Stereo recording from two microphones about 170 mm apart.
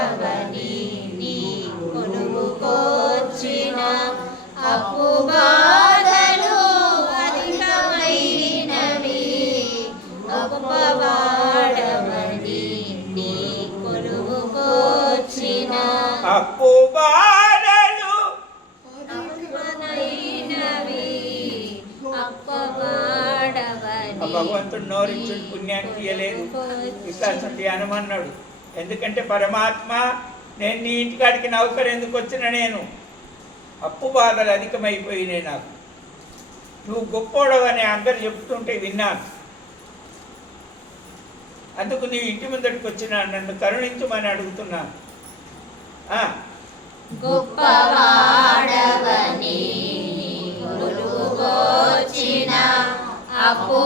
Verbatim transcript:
అవని నీ కొలువు కోర్చిన అప్పు బాధలు అధికమైనవి గొప్పవాడవని నీ కొలువు కోర్చిన అప్పు బాధలు అధికమైనవి అప్పవాడవని భగవంతుడు నోరించుడు పుణ్యాన్ని తీయలేదు విశ్వాసం అనమన్నాడు. ఎందుకంటే పరమాత్మ నేను నీ ఇంటికాడికి నౌకరు ఎందుకు వచ్చిన నేను అప్పు బాధలు అధికమైపోయినాయి నాకు, నువ్వు గొప్పోడవని అందరు చెప్తుంటే విన్నాను, అందుకు నీ ఇంటి ముందటికి వచ్చినా నన్ను కరుణించమని అడుగుతున్నాను. గొప్పవాడవని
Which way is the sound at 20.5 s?
65° left (ahead or behind).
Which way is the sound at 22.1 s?
65° left (ahead or behind).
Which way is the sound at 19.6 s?
60° left (ahead or behind).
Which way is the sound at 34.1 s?
10° left (ahead or behind).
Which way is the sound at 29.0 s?
10° left (ahead or behind).